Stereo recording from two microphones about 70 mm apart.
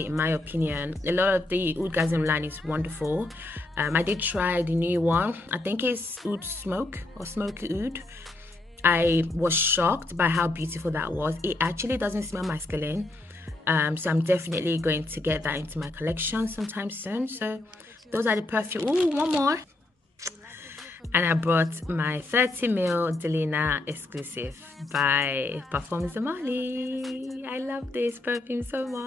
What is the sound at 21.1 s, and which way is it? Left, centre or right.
A woman's voice, right.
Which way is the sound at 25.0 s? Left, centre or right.
Right.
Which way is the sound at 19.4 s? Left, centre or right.
Right.